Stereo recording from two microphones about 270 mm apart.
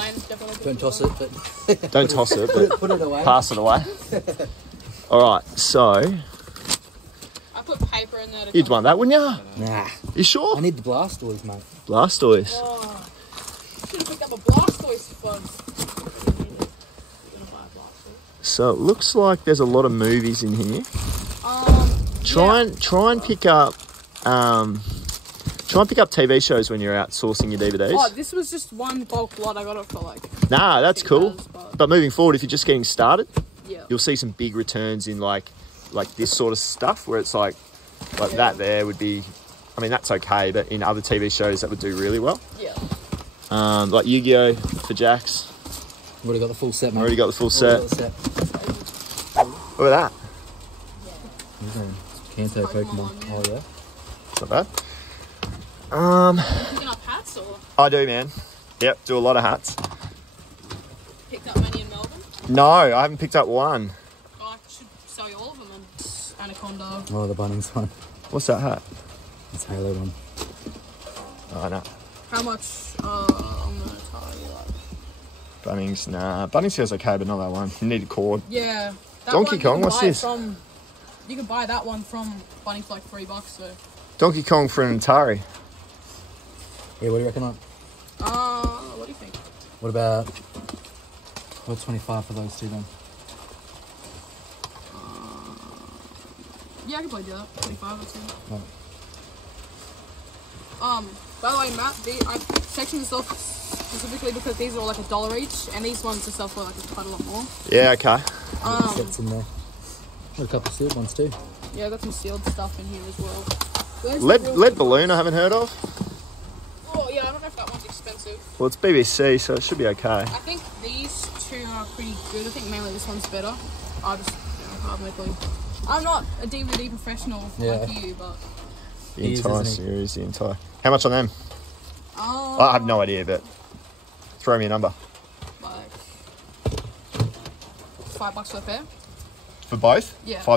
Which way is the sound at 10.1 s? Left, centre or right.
Right.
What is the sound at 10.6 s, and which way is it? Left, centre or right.
Speech, right.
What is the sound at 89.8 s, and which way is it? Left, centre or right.
Speech, centre.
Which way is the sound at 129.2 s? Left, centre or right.
Centre.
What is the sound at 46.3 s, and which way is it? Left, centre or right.
Speech, right.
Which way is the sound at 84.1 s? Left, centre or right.
Centre.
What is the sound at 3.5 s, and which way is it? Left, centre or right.
Speech, centre.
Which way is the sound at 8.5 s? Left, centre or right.
Centre.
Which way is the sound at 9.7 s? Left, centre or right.
Right.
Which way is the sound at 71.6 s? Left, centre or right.
Centre.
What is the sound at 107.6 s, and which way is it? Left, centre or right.
Speech, centre.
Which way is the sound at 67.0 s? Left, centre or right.
Left.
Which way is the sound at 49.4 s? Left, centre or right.
Centre.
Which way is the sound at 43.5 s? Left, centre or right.
Right.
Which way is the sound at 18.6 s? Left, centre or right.
Centre.